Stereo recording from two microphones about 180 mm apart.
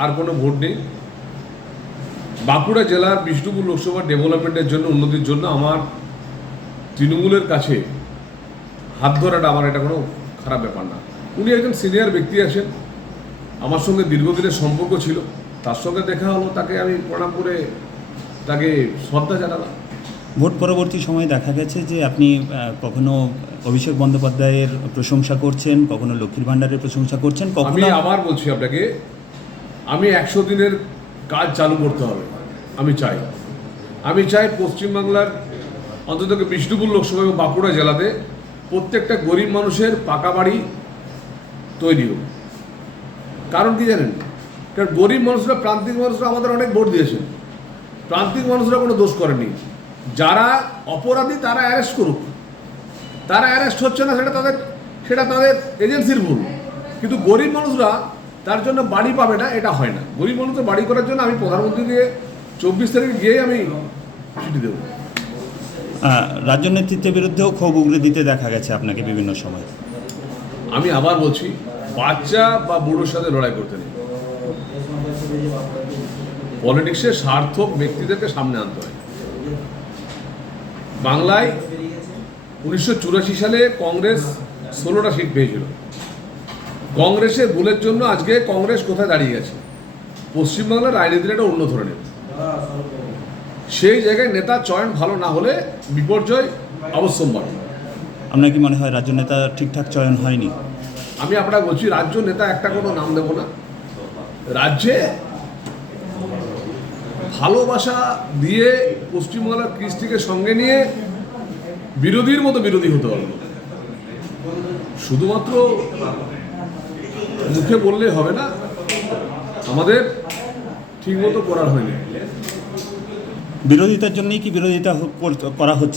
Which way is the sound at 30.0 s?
10° left (ahead or behind).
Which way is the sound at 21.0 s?
45° left (ahead or behind).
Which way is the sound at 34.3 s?
10° left (ahead or behind).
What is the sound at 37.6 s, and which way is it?
A man's voice, 5° left (ahead or behind).